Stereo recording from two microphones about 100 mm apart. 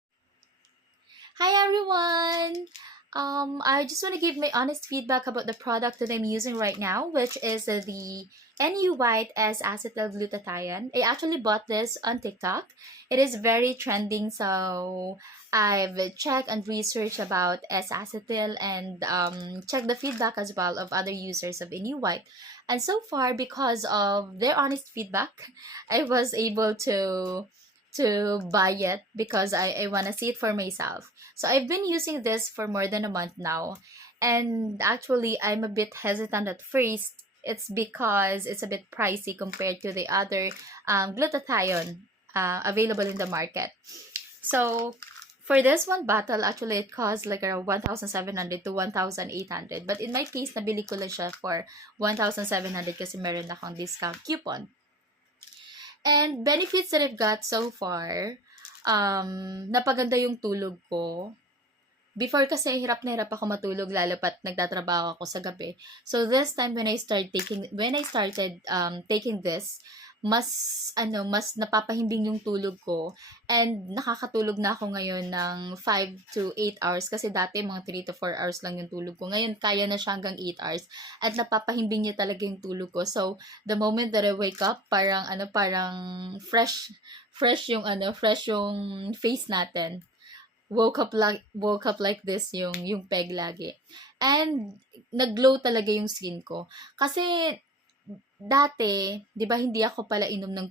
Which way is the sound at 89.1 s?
40° right (ahead or behind).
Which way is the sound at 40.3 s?
30° right (ahead or behind).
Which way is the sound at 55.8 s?
40° right (ahead or behind).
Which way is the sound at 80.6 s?
40° right (ahead or behind).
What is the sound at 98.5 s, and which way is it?
Speech, 35° right (ahead or behind).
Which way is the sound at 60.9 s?
45° right (ahead or behind).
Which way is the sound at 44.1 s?
20° right (ahead or behind).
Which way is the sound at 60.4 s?
35° right (ahead or behind).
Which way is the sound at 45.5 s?
15° right (ahead or behind).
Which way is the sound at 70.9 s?
40° right (ahead or behind).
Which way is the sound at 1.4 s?
45° right (ahead or behind).